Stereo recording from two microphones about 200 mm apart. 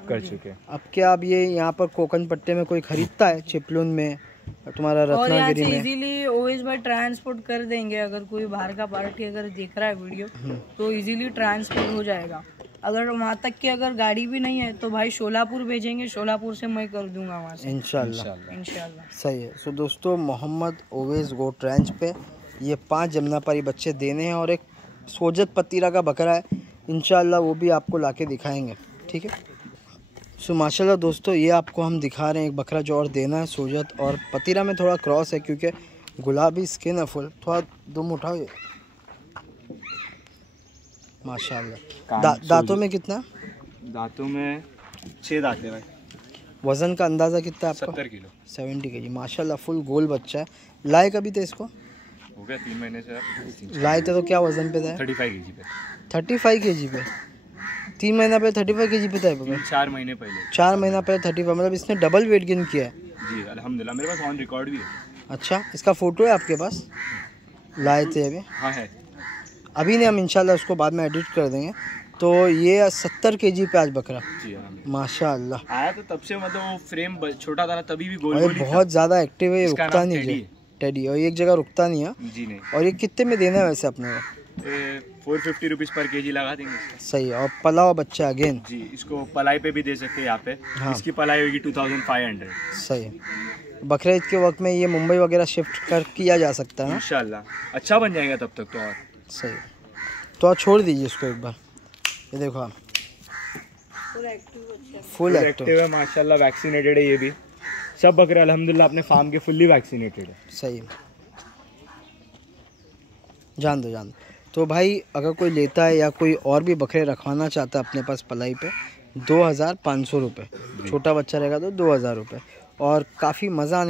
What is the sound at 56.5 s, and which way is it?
Speech, 50° left (ahead or behind).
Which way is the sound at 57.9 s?
5° left (ahead or behind).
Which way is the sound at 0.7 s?
10° left (ahead or behind).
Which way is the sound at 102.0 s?
Centre (ahead or behind).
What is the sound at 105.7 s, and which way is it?
A man's voice, 50° left (ahead or behind).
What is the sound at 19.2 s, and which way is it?
Speech, 10° left (ahead or behind).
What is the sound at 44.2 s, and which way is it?
Speech, centre (ahead or behind).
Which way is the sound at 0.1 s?
10° right (ahead or behind).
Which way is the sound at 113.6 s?
Centre (ahead or behind).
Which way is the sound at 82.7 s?
Centre (ahead or behind).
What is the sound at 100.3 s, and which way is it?
Speech, centre (ahead or behind).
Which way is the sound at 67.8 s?
Centre (ahead or behind).